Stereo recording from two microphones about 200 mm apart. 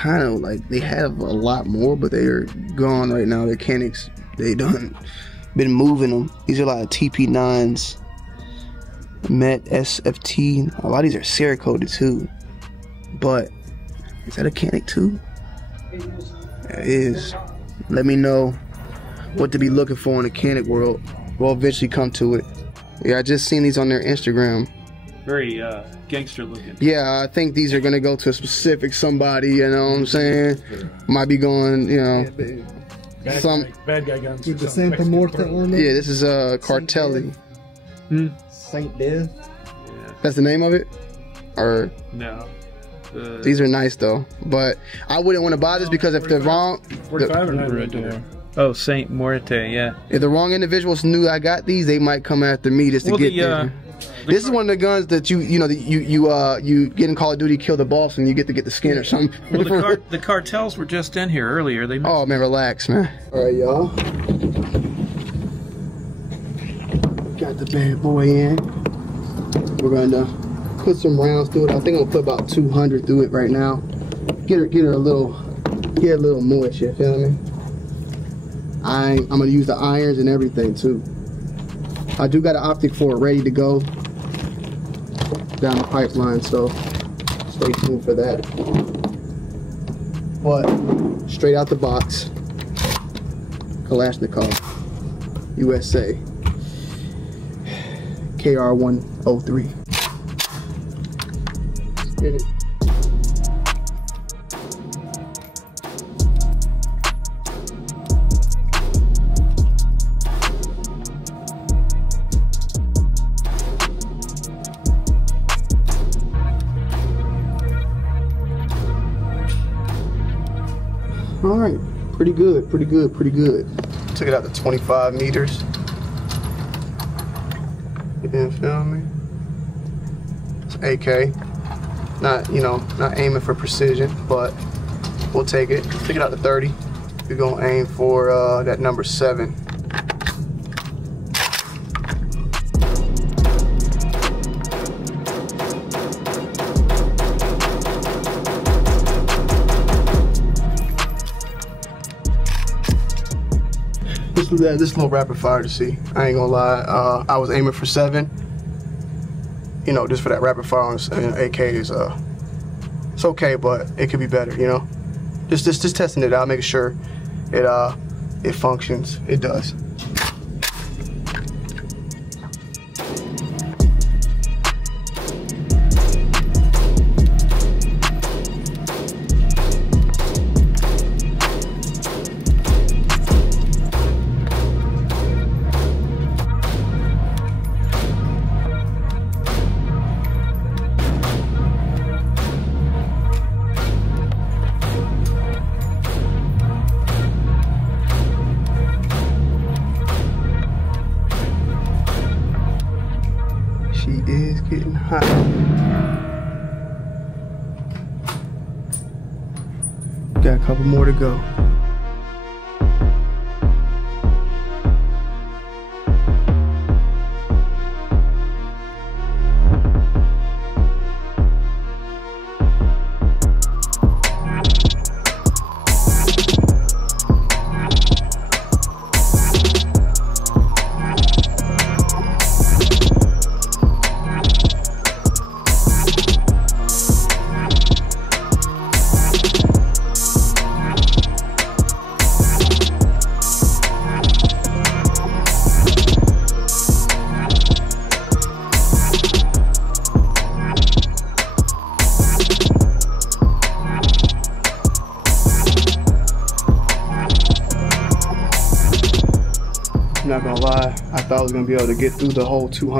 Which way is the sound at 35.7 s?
5° left (ahead or behind).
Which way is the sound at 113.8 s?
Centre (ahead or behind).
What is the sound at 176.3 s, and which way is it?
Music, centre (ahead or behind).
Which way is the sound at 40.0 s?
5° left (ahead or behind).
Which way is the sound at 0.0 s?
Centre (ahead or behind).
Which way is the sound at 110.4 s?
Centre (ahead or behind).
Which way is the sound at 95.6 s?
Centre (ahead or behind).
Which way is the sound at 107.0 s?
Centre (ahead or behind).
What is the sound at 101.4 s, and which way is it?
Music, centre (ahead or behind).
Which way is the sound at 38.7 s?
15° left (ahead or behind).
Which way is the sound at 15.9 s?
15° left (ahead or behind).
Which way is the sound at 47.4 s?
15° left (ahead or behind).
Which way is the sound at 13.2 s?
5° left (ahead or behind).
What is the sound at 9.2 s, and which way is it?
Speech, centre (ahead or behind).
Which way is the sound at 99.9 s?
Centre (ahead or behind).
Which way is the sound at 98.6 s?
5° right (ahead or behind).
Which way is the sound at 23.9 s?
5° left (ahead or behind).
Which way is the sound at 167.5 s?
5° left (ahead or behind).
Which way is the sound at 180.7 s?
15° left (ahead or behind).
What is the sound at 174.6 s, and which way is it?
Music, centre (ahead or behind).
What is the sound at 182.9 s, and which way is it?
Music, centre (ahead or behind).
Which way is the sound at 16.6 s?
Centre (ahead or behind).